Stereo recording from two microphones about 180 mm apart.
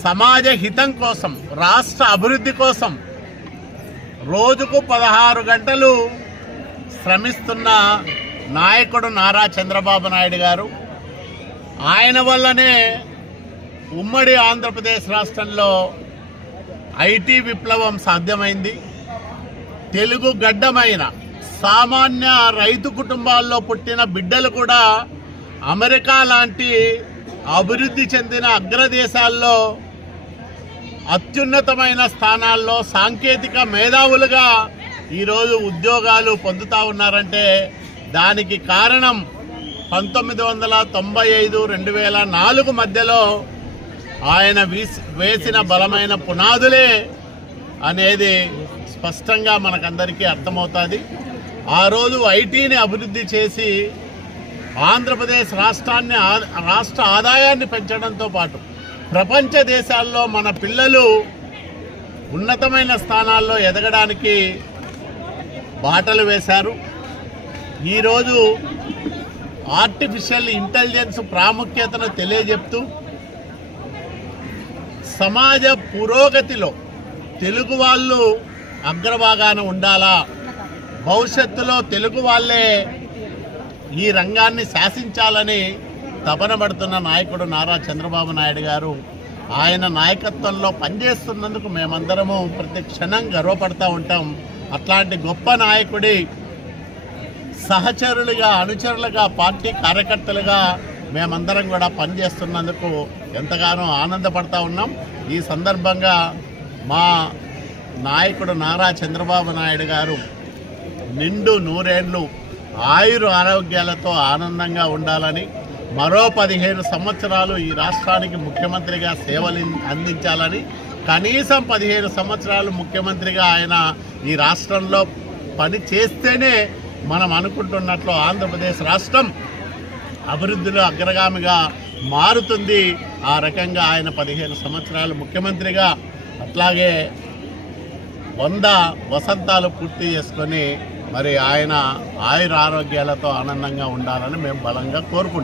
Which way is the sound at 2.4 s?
30° right (ahead or behind).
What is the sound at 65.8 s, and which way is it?
A man's voice, 25° right (ahead or behind).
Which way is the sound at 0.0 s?
25° right (ahead or behind).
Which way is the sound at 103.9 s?
25° right (ahead or behind).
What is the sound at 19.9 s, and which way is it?
A man's voice, 30° right (ahead or behind).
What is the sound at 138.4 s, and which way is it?
A man's voice, 30° right (ahead or behind).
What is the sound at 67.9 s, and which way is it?
A man's voice, 25° right (ahead or behind).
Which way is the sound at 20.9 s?
30° right (ahead or behind).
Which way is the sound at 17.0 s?
30° right (ahead or behind).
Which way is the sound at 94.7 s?
25° right (ahead or behind).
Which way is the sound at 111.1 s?
25° right (ahead or behind).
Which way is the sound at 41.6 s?
25° right (ahead or behind).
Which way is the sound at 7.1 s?
30° right (ahead or behind).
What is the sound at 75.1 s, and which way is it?
A man's voice, 25° right (ahead or behind).